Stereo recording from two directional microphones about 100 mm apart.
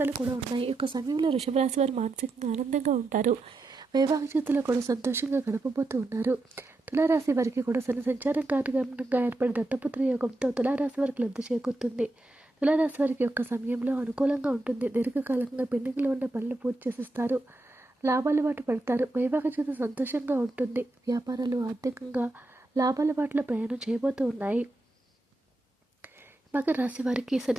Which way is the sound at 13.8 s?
20° right (ahead or behind).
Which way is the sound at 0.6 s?
70° right (ahead or behind).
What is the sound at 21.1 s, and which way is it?
Speech, 40° right (ahead or behind).